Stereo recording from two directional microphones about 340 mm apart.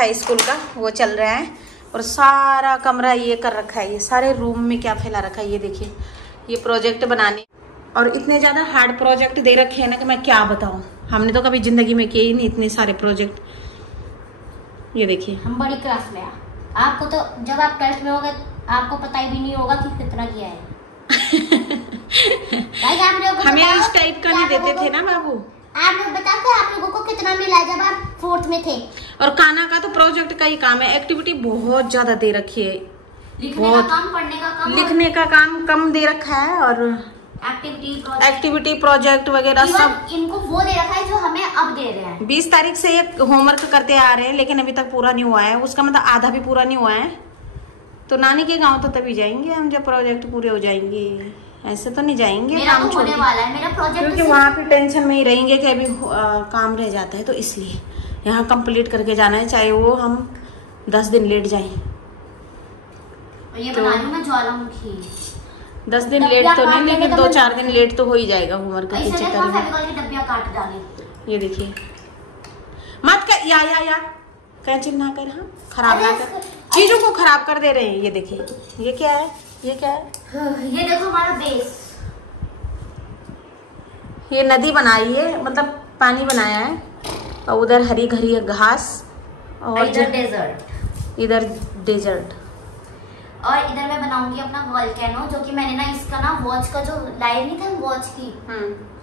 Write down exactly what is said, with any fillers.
High school का वो चल रहा है। और सारा कमरा ये कर रखा है, ये सारे रूम में क्या फैला रखा है ये देखिए। ये प्रोजेक्ट बनाने और इतने ज़्यादा हार्ड प्रोजेक्ट दे रखे हैं ना कि मैं क्या बताऊँ। हमने तो कभी ज़िंदगी में किए ही नहीं इतने सारे प्रोजेक्ट। ये देखिए हम बड़ी क्लास में हैं, आपको तो जब आप ट्वेल्थ में होंगे आपको पता ही भी नहीं होगा कि कितना किया है। भाई आप लोग हमें इस टाइप का नहीं देते थे ना बाबू। आप लोग बताते आप लोगों को कितना मिला जब आप फोर्थ में थे। और काना का तो प्रोजेक्ट का ही काम है, एक्टिविटी बहुत ज्यादा दे रखी है। लिखने का काम, पढ़ने का काम, लिखने का काम कम दे रखा है और एक्टिविटी एक्टिविटी प्रोजेक्ट वगैरह सब इनको वो दे रखा है जो हमें अब दे रहे हैं। बीस तारीख से ये होमवर्क करते आ रहे हैं लेकिन अभी तक पूरा नहीं हुआ है। उसका मतलब आधा भी पूरा नहीं हुआ है। तो नानी के गांव तो तभी जाएंगे हम जब प्रोजेक्ट पूरे हो जाएंगे, ऐसे तो नहीं जाएंगे। मेरा काम तो होने वाला है मेरा प्रोजेक्ट, क्योंकि वहाँ पे टेंशन में ही रहेंगे कि अभी आ, काम रह जाता है। तो इसलिए यहाँ कंप्लीट करके जाना है, चाहे वो हम दस दिन लेट जाएं। ये तो बना लूं मैं ज्वालामुखी। दस दिन लेट तो नहीं लेकिन दो चार दिन लेट तो हो ही जाएगा होमवर्क का। ये देखिए मत कर या या या कैंची ना कर, हाँ खराब ना कर, चीजों को खराब कर दे रहे हैं। ये देखिए ये क्या है, ये क्या है, ये देखो हमारा बेस। ये नदी बनाई है, मतलब पानी बनाया है और उधर हरी घरी घास और इधर डेजर्ट, इधर डेजर्ट। और इधर मैं बनाऊंगी अपना वॉल्केनो, जो कि मैंने ना इसका ना वॉच का जो लाइट नहीं था वॉच की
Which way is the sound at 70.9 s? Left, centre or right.
Centre.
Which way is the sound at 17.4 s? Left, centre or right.
Centre.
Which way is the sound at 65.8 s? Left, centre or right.
Centre.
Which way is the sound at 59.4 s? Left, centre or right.
Centre.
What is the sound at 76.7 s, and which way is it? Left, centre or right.
A woman's voice, centre.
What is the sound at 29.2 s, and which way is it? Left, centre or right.
A woman's voice, centre.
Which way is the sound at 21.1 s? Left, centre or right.
Centre.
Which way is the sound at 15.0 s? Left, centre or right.
Centre.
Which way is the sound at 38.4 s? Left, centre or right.
Centre.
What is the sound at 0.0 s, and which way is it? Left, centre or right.
A woman's voice, centre.